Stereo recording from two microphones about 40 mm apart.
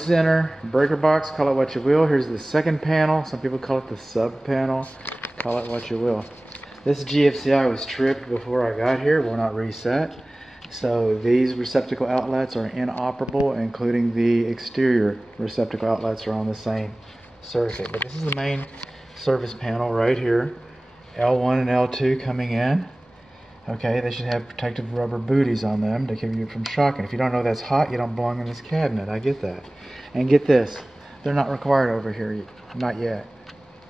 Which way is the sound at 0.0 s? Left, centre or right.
Centre.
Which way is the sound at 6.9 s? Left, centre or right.
Centre.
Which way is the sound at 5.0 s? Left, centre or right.
Left.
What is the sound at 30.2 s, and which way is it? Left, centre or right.
Speech, centre.